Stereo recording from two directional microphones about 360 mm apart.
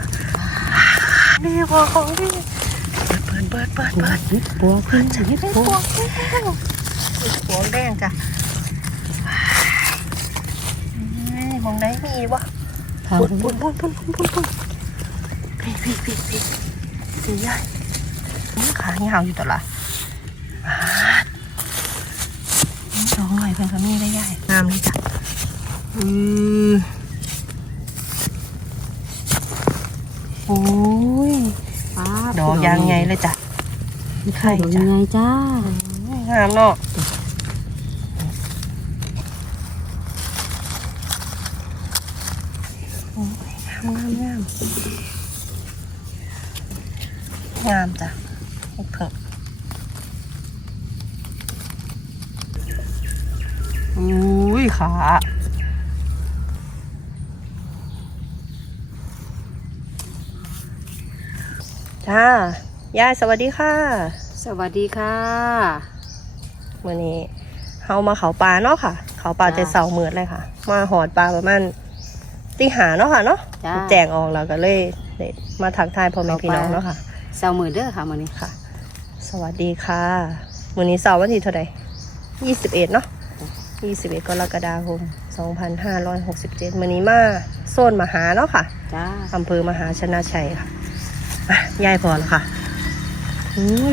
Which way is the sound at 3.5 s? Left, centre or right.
Centre.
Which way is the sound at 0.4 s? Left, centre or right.
Centre.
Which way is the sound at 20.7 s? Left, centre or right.
Centre.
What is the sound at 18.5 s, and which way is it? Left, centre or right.
Speech, centre.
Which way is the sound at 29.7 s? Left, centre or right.
Centre.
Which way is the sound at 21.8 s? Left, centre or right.
Centre.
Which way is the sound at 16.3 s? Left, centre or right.
Right.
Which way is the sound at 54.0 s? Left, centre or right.
Centre.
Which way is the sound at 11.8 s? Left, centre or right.
Centre.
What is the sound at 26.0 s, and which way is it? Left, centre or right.
Livestock, centre.